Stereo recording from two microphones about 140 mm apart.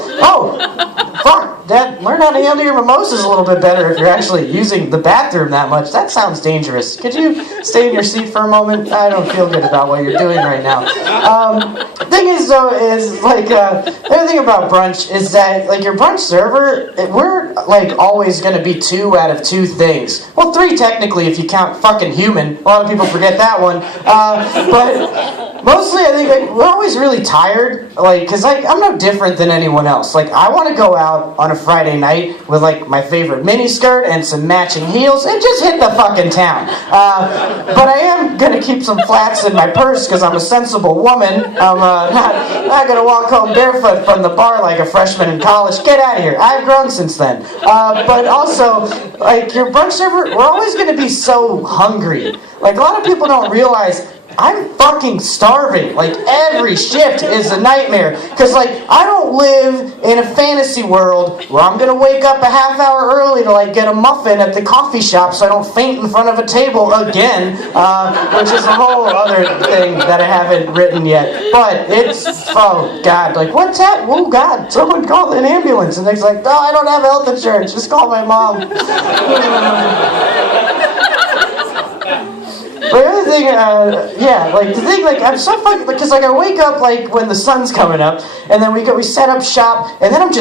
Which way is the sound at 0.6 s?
Centre (ahead or behind).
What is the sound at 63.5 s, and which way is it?
A woman's voice, 30° right (ahead or behind).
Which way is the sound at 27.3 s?
30° right (ahead or behind).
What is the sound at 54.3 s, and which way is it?
A woman's voice, 35° right (ahead or behind).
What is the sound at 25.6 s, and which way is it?
A man's voice, 30° right (ahead or behind).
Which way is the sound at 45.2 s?
30° right (ahead or behind).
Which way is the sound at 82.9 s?
35° right (ahead or behind).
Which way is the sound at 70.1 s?
35° right (ahead or behind).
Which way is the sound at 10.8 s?
Centre (ahead or behind).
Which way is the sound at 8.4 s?
35° right (ahead or behind).